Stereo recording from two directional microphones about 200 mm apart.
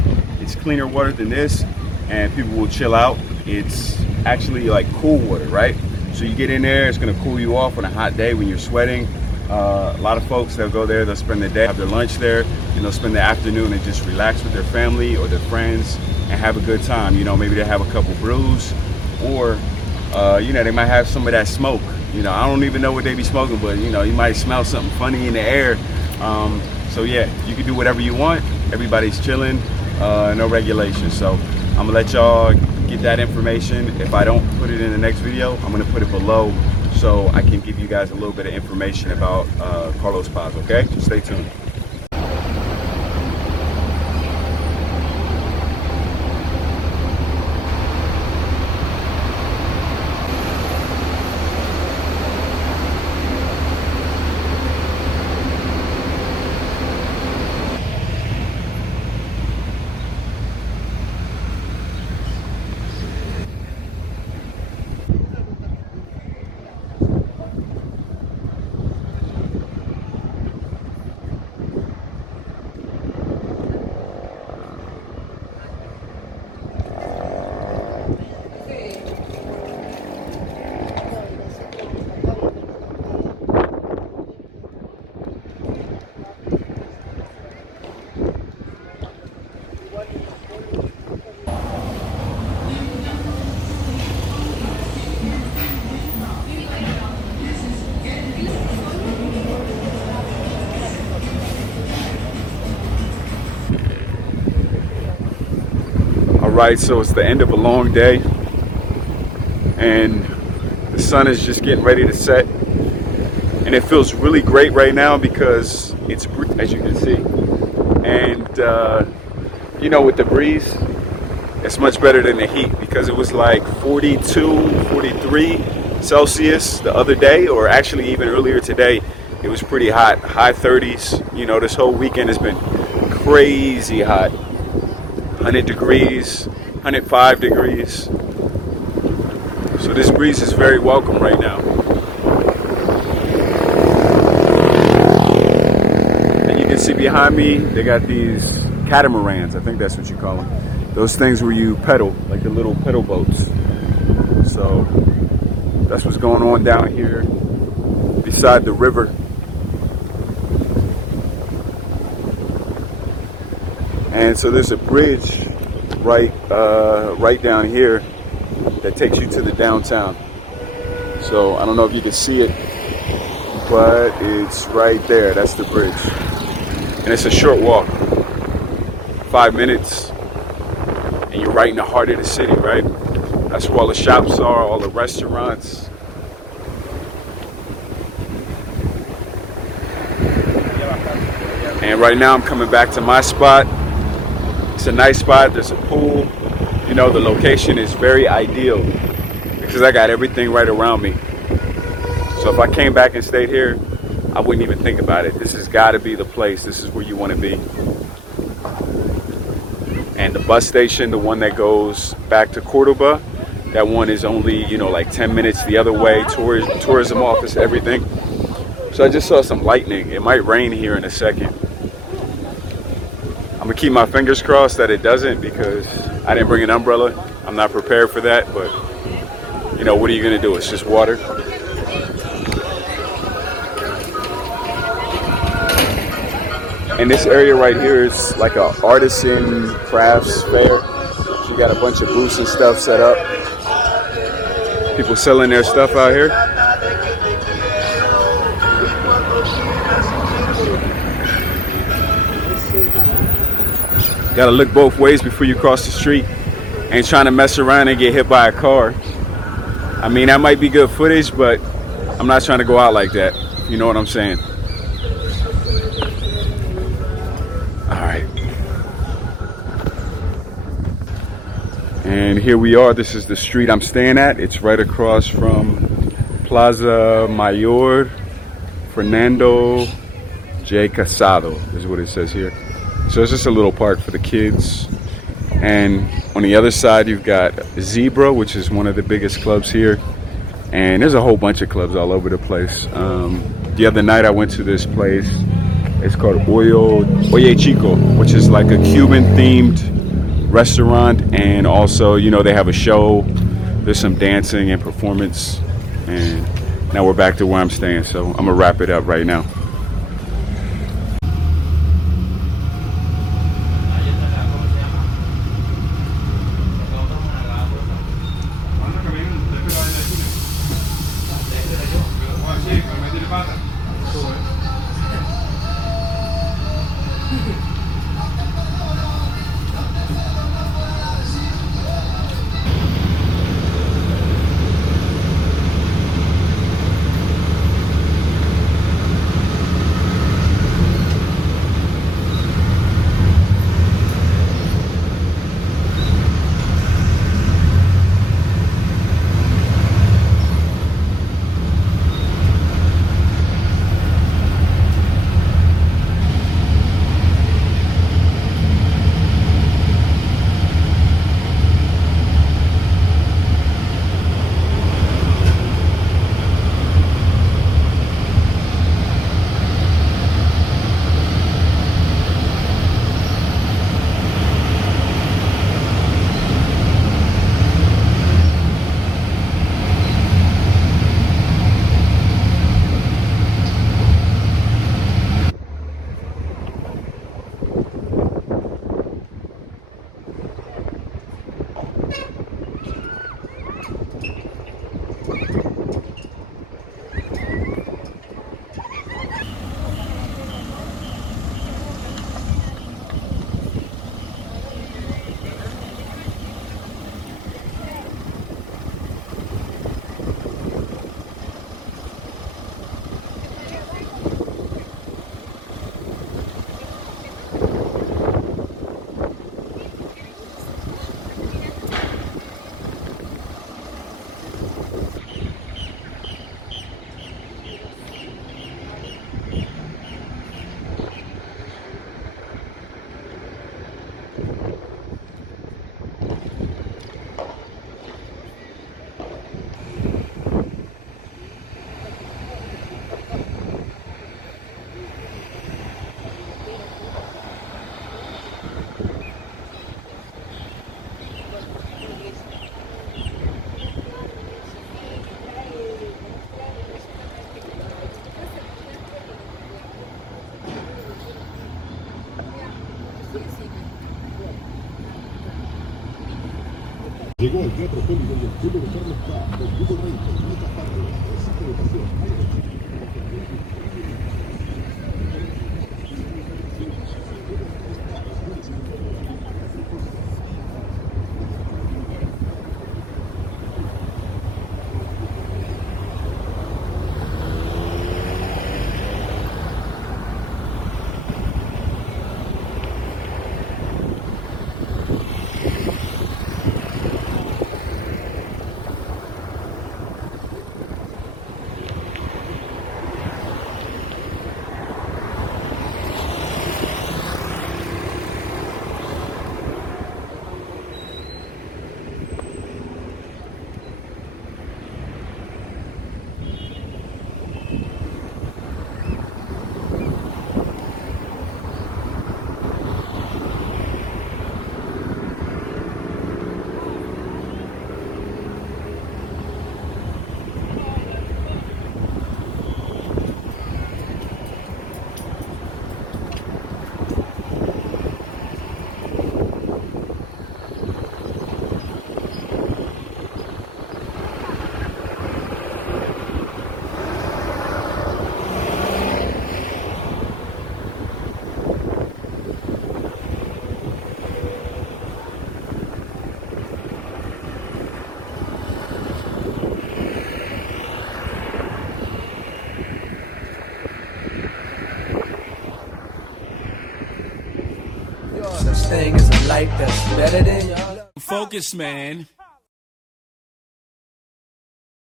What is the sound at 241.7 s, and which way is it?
Speech, 30° left (ahead or behind).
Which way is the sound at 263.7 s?
Centre (ahead or behind).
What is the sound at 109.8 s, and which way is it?
Speech, 5° right (ahead or behind).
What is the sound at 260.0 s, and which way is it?
Speech, centre (ahead or behind).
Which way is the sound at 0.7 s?
Centre (ahead or behind).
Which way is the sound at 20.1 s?
Centre (ahead or behind).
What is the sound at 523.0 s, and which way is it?
Wind noise, 30° left (ahead or behind).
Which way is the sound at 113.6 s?
Centre (ahead or behind).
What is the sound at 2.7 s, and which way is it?
Speech, centre (ahead or behind).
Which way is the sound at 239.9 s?
15° right (ahead or behind).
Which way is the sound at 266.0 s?
Centre (ahead or behind).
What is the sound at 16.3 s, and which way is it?
Speech, centre (ahead or behind).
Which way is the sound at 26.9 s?
Centre (ahead or behind).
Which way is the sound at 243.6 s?
40° right (ahead or behind).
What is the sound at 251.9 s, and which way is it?
Music, 40° right (ahead or behind).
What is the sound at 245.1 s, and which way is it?
Speech, centre (ahead or behind).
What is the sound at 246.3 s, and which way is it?
Music, 45° right (ahead or behind).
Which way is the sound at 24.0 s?
Centre (ahead or behind).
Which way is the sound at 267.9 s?
Centre (ahead or behind).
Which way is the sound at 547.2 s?
15° left (ahead or behind).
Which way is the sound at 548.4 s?
35° left (ahead or behind).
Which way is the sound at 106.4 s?
5° right (ahead or behind).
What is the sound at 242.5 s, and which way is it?
Speech, 15° right (ahead or behind).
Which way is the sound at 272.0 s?
5° left (ahead or behind).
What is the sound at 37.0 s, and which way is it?
Speech, centre (ahead or behind).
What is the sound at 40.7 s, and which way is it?
Speech, centre (ahead or behind).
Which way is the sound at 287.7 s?
Centre (ahead or behind).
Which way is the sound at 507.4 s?
10° left (ahead or behind).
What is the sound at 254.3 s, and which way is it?
Speech, centre (ahead or behind).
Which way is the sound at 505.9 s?
30° left (ahead or behind).